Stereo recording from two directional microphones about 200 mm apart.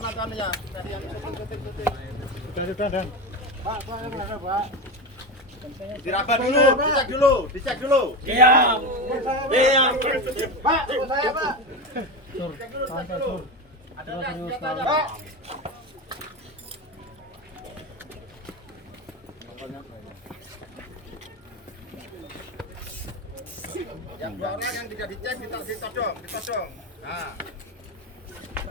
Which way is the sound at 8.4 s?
45° right (ahead or behind).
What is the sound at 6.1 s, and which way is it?
Speech, 35° left (ahead or behind).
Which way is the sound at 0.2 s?
20° left (ahead or behind).